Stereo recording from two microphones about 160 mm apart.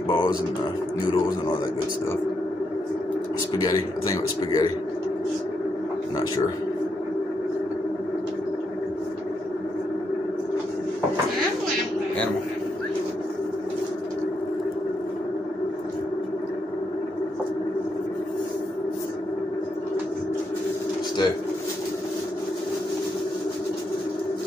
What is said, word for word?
balls and uh, noodles and all that good stuff. Spaghetti. I think it was spaghetti. I'm not sure. Animal. Stay.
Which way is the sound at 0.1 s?
30° left (ahead or behind).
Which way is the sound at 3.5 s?
20° left (ahead or behind).